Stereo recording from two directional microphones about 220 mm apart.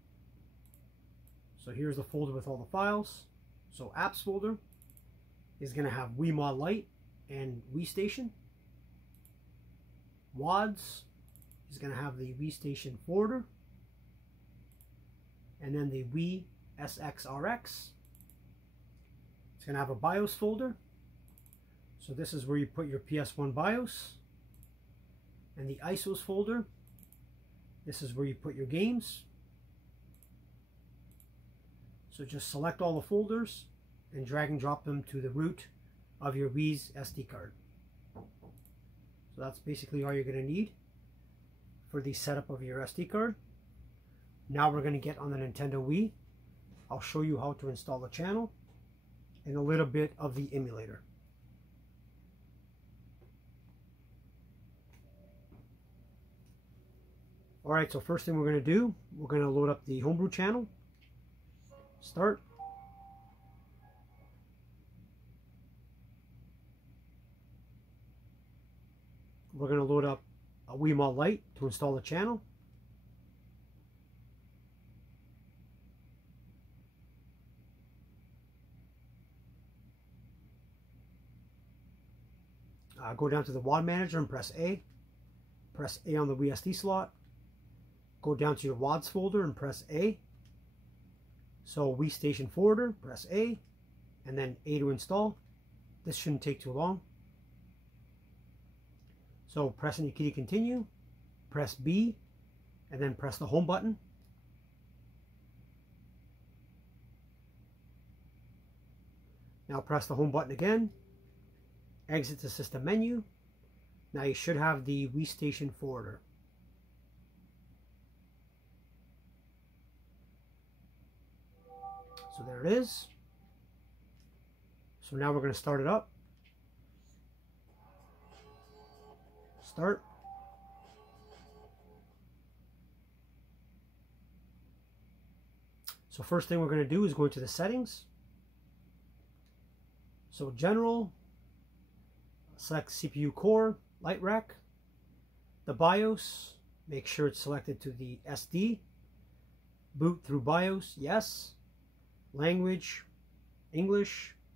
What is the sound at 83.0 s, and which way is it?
Speech, 15° left (ahead or behind).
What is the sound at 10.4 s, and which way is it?
Speech, 5° left (ahead or behind).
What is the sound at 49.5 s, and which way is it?
Speech, 5° left (ahead or behind).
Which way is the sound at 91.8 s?
15° left (ahead or behind).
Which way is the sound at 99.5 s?
15° left (ahead or behind).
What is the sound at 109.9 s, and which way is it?
Speech, 15° left (ahead or behind).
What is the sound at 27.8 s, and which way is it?
Speech, 5° left (ahead or behind).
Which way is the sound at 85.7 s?
15° left (ahead or behind).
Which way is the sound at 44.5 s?
5° left (ahead or behind).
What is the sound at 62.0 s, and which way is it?
Speech, 15° left (ahead or behind).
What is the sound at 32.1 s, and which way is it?
Speech, 10° left (ahead or behind).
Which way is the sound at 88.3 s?
15° left (ahead or behind).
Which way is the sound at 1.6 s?
10° left (ahead or behind).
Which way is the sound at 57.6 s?
15° left (ahead or behind).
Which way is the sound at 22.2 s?
10° left (ahead or behind).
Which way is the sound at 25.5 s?
10° left (ahead or behind).